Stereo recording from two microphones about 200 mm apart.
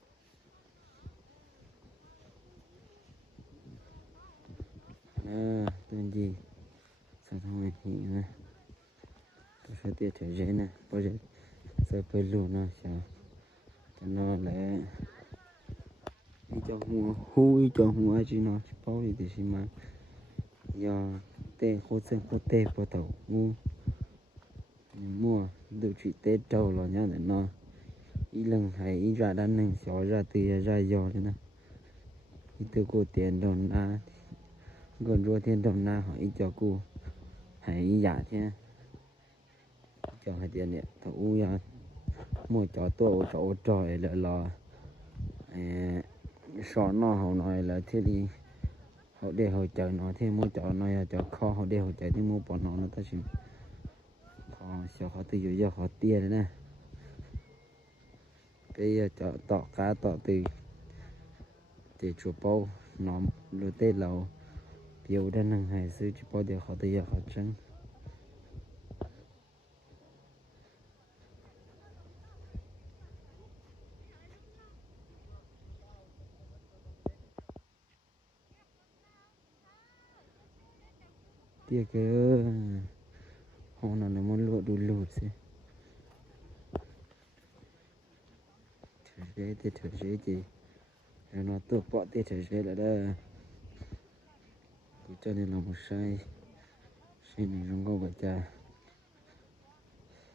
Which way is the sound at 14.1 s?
60° right (ahead or behind).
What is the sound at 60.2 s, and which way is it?
Speech, centre (ahead or behind).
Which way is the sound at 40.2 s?
65° right (ahead or behind).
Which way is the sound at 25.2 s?
55° right (ahead or behind).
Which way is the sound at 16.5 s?
10° right (ahead or behind).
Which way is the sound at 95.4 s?
65° right (ahead or behind).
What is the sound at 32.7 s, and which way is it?
Speech, 55° right (ahead or behind).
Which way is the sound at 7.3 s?
60° right (ahead or behind).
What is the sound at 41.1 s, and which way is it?
Speech, 45° right (ahead or behind).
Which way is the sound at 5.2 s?
65° right (ahead or behind).